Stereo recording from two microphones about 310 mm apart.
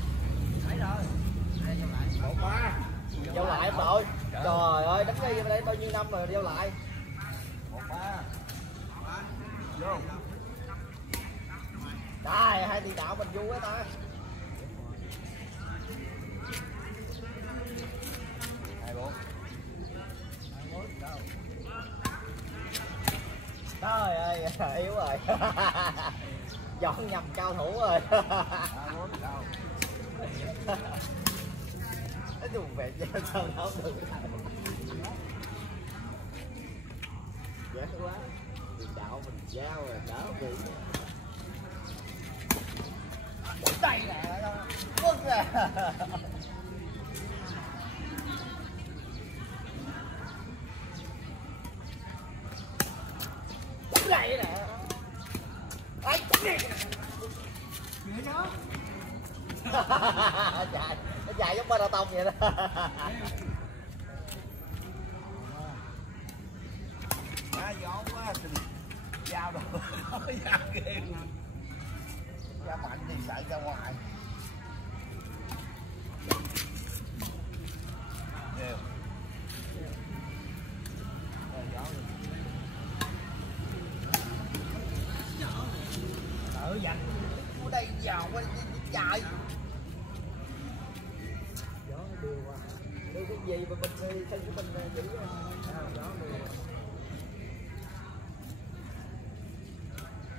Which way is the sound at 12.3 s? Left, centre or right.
Centre.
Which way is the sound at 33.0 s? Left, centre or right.
Centre.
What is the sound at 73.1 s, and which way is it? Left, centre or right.
Speech, centre.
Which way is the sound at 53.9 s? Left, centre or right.
Centre.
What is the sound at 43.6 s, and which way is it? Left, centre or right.
Whip, centre.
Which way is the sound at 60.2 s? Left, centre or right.
Centre.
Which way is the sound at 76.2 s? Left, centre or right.
Centre.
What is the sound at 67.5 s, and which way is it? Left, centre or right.
Speech, centre.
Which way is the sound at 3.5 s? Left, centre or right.
Centre.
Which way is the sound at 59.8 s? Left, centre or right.
Centre.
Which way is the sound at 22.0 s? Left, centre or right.
Centre.